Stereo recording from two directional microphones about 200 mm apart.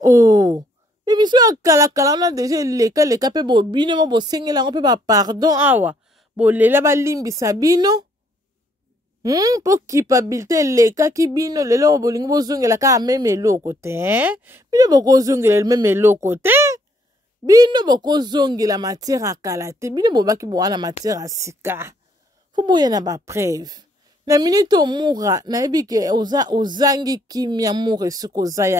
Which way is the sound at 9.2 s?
15° right (ahead or behind).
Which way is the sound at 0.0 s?
15° right (ahead or behind).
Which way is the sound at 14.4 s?
15° right (ahead or behind).